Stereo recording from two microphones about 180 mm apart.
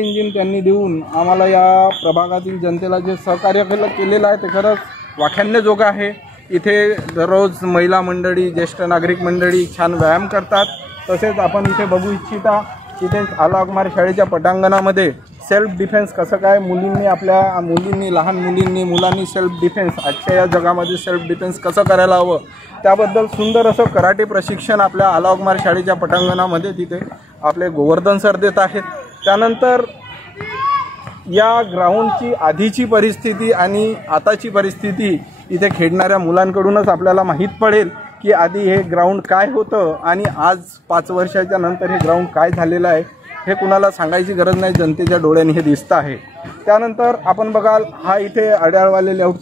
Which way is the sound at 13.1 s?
5° right (ahead or behind).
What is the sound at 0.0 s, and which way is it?
A man's voice, 45° left (ahead or behind).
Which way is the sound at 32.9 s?
15° right (ahead or behind).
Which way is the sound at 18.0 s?
25° right (ahead or behind).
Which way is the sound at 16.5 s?
10° right (ahead or behind).